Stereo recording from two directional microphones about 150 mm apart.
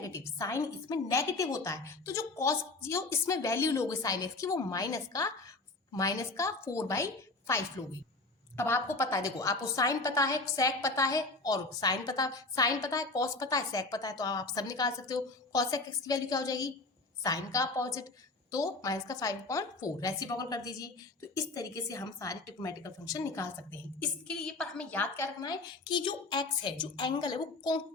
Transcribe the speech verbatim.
Negative, sign इसमें negative होता है, तो जो कॉस जो इसमें वैल्यू लोगे साइन एक्स की वो माइनस का माइनस का फोर बाई फाइव लोगे। अब आपको पता है, देखो आपको साइन पता है, सेक पता है और साइन पता साइन पता है, कॉस पता है, सेक पता है, तो आप सब निकाल सकते हो। कॉसेक एक्स की वैल्यू क्या हो जाएगी, साइन का अपोजिट, तो माइनस का फाइव अपॉन फोर, रेसिप्रोकल कर दीजिए। तो इस तरीके से हम सारे ट्रिग्नोमेट्रिकल फंक्शन निकाल सकते हैं। इसके लिए पर हमें याद क्या रखना है कि जो एक्स है, जो एंगल है वो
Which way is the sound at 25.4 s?
30° left (ahead or behind).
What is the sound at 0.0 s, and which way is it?
A woman's voice, 20° left (ahead or behind).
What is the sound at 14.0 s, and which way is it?
A woman's voice, 25° left (ahead or behind).